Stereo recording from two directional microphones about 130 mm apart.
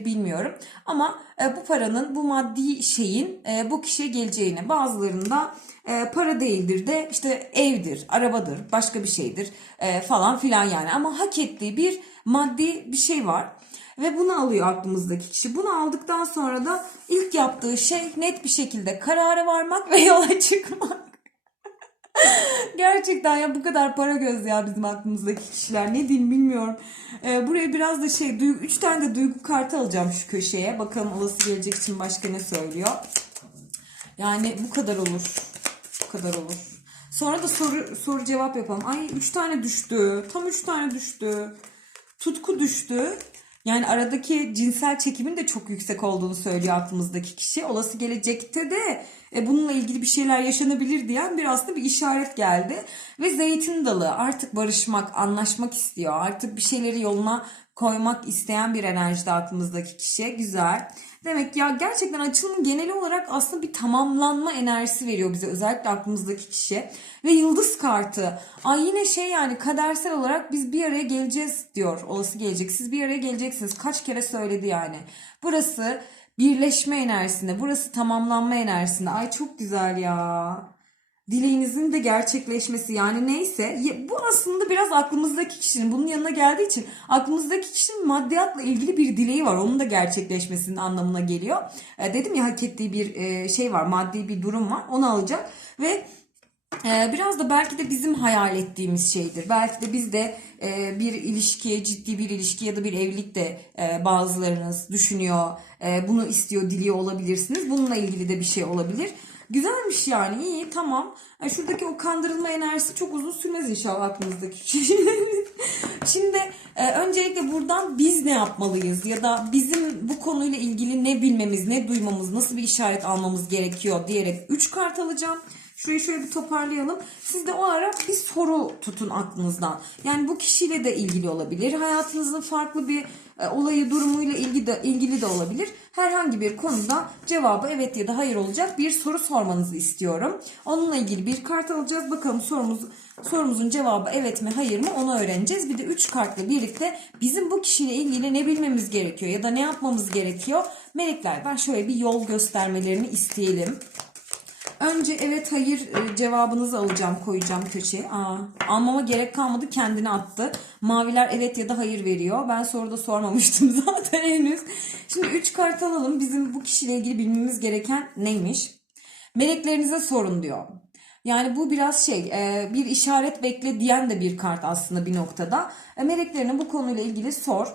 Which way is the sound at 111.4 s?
40° right (ahead or behind).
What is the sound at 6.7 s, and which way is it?
Speech, 40° right (ahead or behind).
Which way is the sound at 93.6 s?
25° right (ahead or behind).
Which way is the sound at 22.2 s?
35° right (ahead or behind).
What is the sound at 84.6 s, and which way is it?
A woman's voice, 35° right (ahead or behind).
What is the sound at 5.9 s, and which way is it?
Speech, 20° right (ahead or behind).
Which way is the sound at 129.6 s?
40° right (ahead or behind).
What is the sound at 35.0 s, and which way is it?
Shuffling cards, 20° right (ahead or behind).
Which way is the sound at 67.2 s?
35° right (ahead or behind).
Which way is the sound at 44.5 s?
35° right (ahead or behind).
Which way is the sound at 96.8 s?
45° right (ahead or behind).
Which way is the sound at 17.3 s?
40° right (ahead or behind).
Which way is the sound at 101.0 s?
40° right (ahead or behind).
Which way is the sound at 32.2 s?
20° right (ahead or behind).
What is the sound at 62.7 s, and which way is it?
A woman's voice, 40° right (ahead or behind).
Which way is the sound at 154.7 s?
45° right (ahead or behind).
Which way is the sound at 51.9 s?
35° right (ahead or behind).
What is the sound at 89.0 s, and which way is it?
Speech, 40° right (ahead or behind).